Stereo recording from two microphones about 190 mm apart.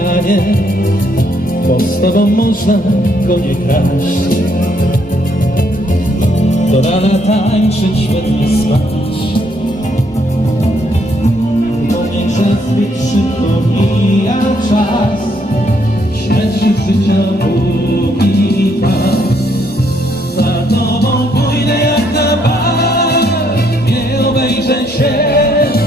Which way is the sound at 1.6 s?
50° left (ahead or behind).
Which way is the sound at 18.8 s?
55° left (ahead or behind).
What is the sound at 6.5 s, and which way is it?
Music, 40° left (ahead or behind).